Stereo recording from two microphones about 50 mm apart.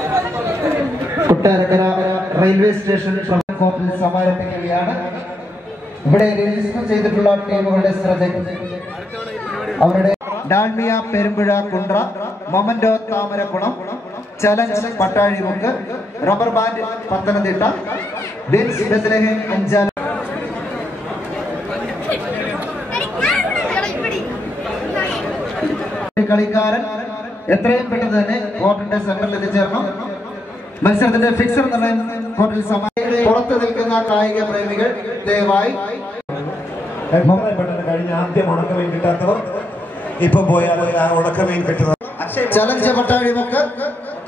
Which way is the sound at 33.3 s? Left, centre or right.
Left.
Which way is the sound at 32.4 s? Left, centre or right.
Left.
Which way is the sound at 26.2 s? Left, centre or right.
Left.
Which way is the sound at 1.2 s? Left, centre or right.
Right.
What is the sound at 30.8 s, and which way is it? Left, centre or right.
A man's voice, left.